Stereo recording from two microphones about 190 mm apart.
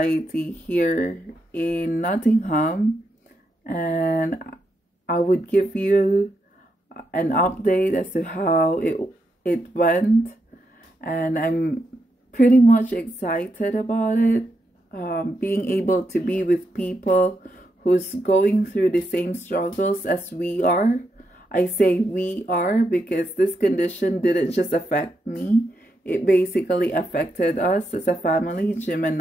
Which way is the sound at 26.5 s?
55° left (ahead or behind).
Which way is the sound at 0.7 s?
45° left (ahead or behind).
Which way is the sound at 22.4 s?
45° left (ahead or behind).